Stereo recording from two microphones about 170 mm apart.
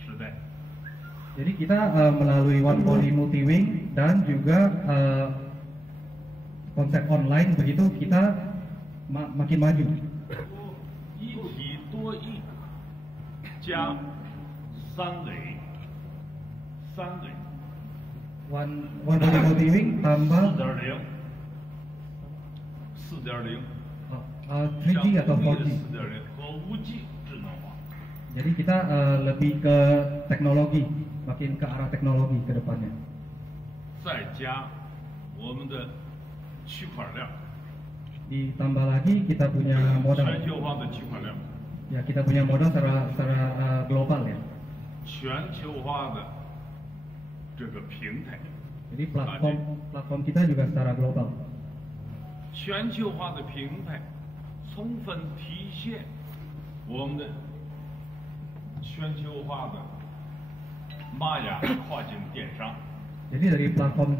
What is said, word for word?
Jadi kita uh, melalui One Poly Multiwing dan juga uh, konsep online, begitu kita ma makin maju. One One Poly Multiwing tambah uh, three G atau four G. Jadi kita uh, lebih ke teknologi, makin ke arah teknologi ke depannya. Ditambah lagi kita punya modal. Ya, kita punya modal secara secara uh, global ya. Jadi platform platform kita juga secara global. 全球化的平台充分体现我们的全球化的玛雅跨境电商。Jadi dari platform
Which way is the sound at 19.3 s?
Centre (ahead or behind).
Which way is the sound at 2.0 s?
Centre (ahead or behind).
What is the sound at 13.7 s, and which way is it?
A man's voice, 10° left (ahead or behind).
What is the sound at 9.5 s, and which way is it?
A man's voice, centre (ahead or behind).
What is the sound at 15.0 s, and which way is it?
A man's voice, 15° left (ahead or behind).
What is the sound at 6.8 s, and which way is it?
A man's voice, centre (ahead or behind).